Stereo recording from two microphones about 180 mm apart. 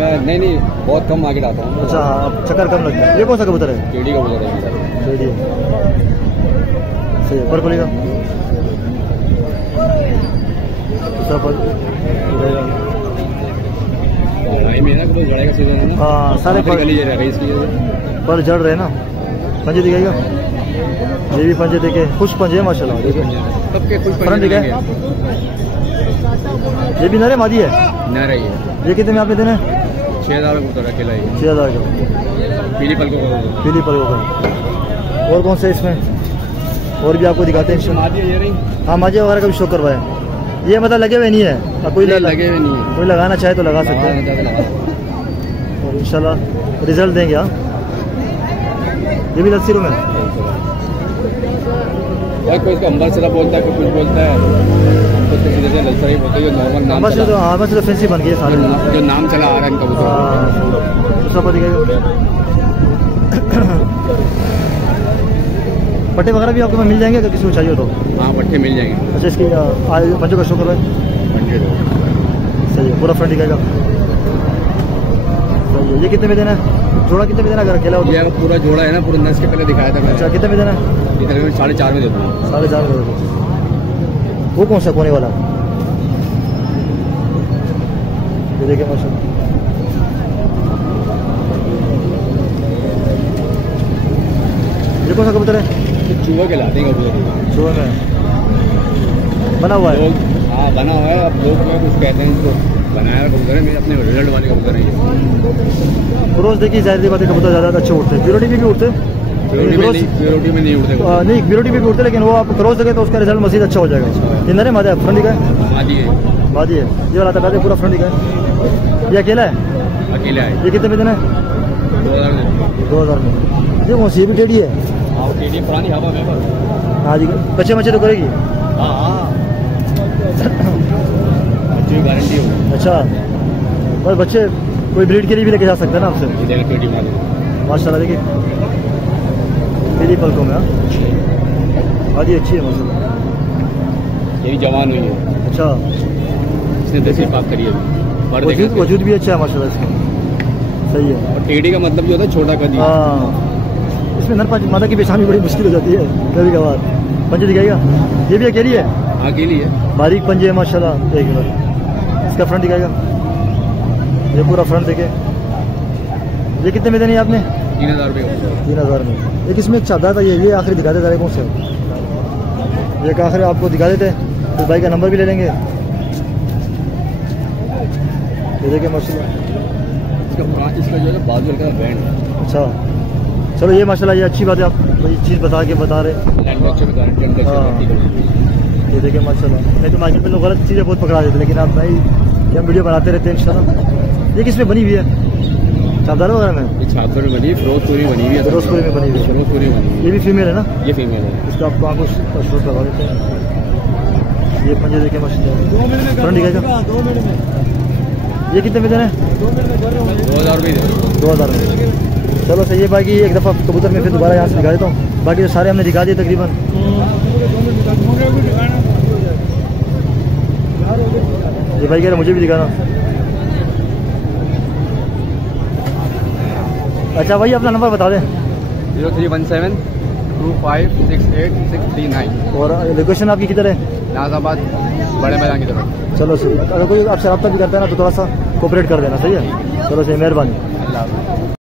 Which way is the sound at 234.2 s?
5° right (ahead or behind).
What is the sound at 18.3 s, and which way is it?
Speech, 10° left (ahead or behind).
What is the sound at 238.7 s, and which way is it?
Speech, 10° left (ahead or behind).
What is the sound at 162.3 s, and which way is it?
Speech, 5° left (ahead or behind).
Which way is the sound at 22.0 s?
5° left (ahead or behind).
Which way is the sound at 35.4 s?
15° left (ahead or behind).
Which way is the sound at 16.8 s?
45° right (ahead or behind).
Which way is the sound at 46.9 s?
5° left (ahead or behind).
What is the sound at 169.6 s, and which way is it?
Speech, 25° left (ahead or behind).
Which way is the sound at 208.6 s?
5° left (ahead or behind).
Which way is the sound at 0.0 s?
35° right (ahead or behind).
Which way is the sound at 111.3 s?
5° left (ahead or behind).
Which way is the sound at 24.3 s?
5° left (ahead or behind).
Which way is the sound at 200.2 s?
5° left (ahead or behind).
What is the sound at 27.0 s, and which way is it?
Speech, 10° left (ahead or behind).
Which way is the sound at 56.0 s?
35° right (ahead or behind).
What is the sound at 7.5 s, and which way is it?
Speech, 5° left (ahead or behind).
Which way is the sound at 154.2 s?
10° left (ahead or behind).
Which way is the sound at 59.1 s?
50° right (ahead or behind).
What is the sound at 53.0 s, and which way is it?
Speech, 35° right (ahead or behind).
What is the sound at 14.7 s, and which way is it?
Speech, 45° right (ahead or behind).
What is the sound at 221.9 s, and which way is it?
Speech, 10° left (ahead or behind).